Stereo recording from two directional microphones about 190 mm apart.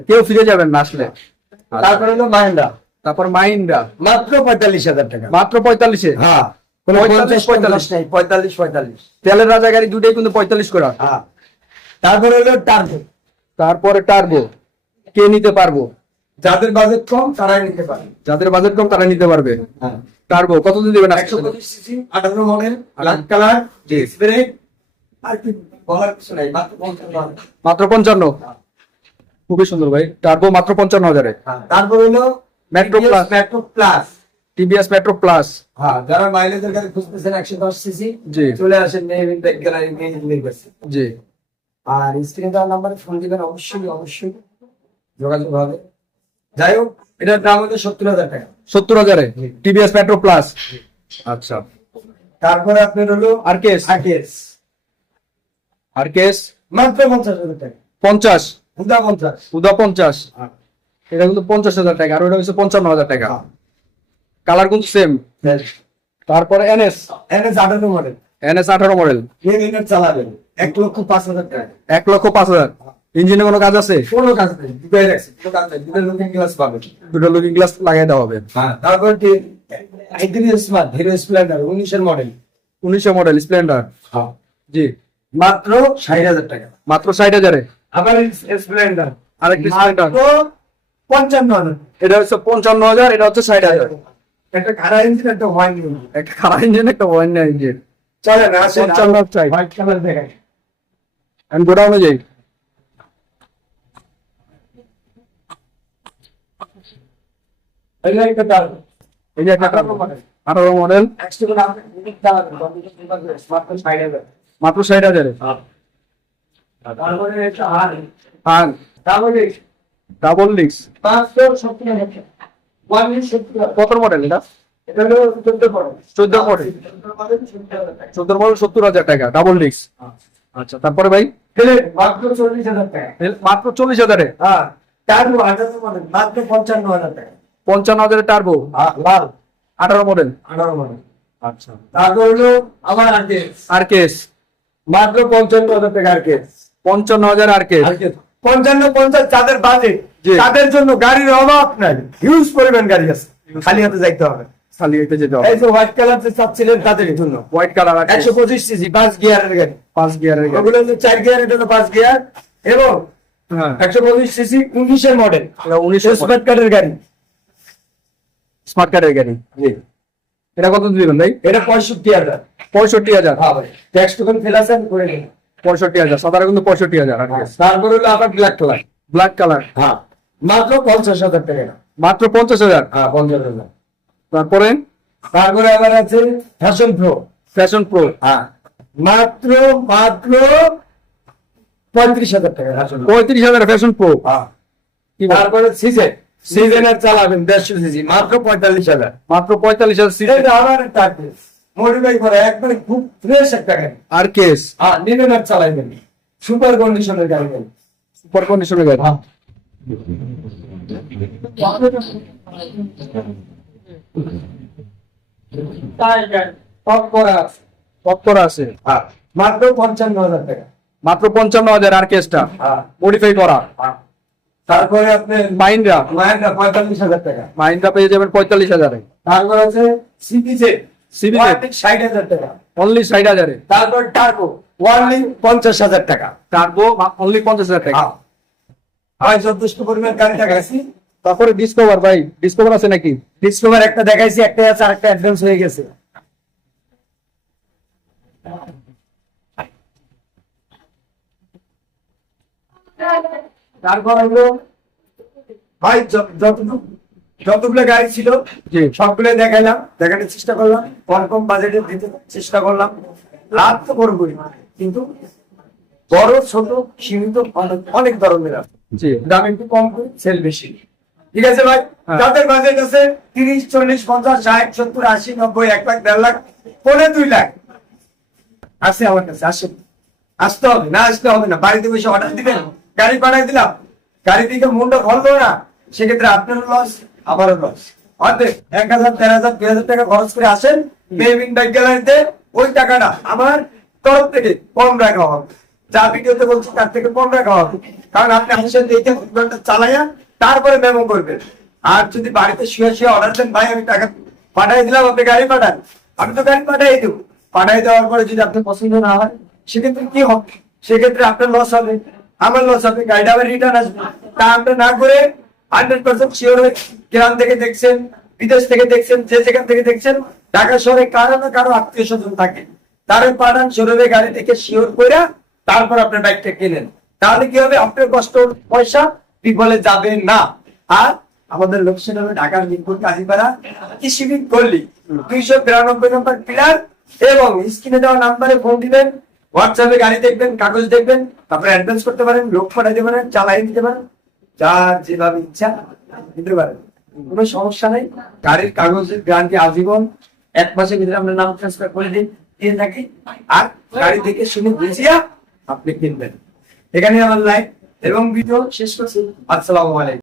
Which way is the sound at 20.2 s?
5° right (ahead or behind).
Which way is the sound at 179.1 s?
5° right (ahead or behind).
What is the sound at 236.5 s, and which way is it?
A man's voice, 10° right (ahead or behind).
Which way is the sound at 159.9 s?
10° right (ahead or behind).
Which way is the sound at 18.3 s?
15° left (ahead or behind).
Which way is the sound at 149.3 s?
5° left (ahead or behind).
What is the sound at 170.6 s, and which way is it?
A man's voice, 15° right (ahead or behind).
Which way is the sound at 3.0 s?
10° right (ahead or behind).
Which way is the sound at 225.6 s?
Centre (ahead or behind).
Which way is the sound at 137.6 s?
10° right (ahead or behind).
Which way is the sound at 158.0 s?
40° left (ahead or behind).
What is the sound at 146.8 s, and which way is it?
A man's voice, 10° right (ahead or behind).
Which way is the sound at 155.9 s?
35° left (ahead or behind).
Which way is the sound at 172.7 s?
15° right (ahead or behind).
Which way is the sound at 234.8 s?
20° left (ahead or behind).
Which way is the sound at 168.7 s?
10° right (ahead or behind).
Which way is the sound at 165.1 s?
45° left (ahead or behind).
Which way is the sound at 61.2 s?
15° right (ahead or behind).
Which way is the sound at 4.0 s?
50° left (ahead or behind).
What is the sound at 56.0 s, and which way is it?
A man's voice, 15° left (ahead or behind).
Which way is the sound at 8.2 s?
5° right (ahead or behind).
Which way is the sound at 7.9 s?
5° left (ahead or behind).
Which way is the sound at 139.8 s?
15° right (ahead or behind).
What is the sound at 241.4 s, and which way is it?
A man's voice, 5° right (ahead or behind).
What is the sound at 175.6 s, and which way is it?
A man's voice, 15° right (ahead or behind).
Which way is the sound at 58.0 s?
Centre (ahead or behind).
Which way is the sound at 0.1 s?
10° right (ahead or behind).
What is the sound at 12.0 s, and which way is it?
A man's voice, 30° right (ahead or behind).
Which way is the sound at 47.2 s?
Centre (ahead or behind).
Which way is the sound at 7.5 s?
10° right (ahead or behind).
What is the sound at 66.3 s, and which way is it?
A man's voice, 15° left (ahead or behind).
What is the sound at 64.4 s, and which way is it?
Speech, 5° left (ahead or behind).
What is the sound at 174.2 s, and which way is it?
Speech, 30° left (ahead or behind).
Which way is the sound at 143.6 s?
10° right (ahead or behind).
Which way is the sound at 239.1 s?
Centre (ahead or behind).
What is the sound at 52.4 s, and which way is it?
Speech, 20° right (ahead or behind).